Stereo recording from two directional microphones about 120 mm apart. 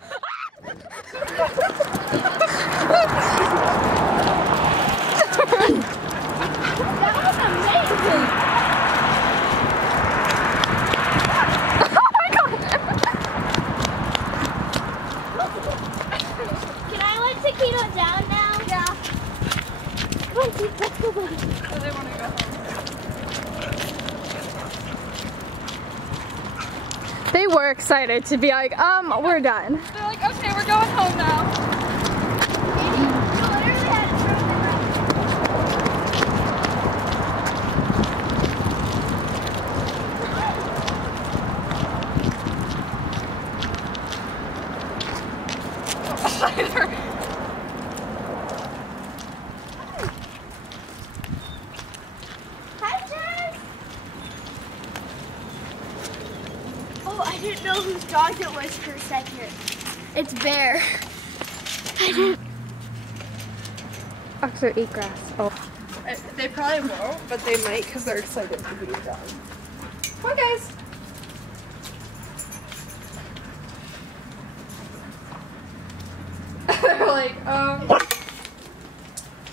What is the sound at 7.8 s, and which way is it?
Run, 20° left (ahead or behind).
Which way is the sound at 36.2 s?
25° right (ahead or behind).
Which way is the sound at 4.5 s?
50° right (ahead or behind).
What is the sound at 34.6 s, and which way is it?
Run, 35° right (ahead or behind).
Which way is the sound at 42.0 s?
5° right (ahead or behind).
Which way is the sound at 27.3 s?
35° right (ahead or behind).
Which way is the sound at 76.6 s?
35° right (ahead or behind).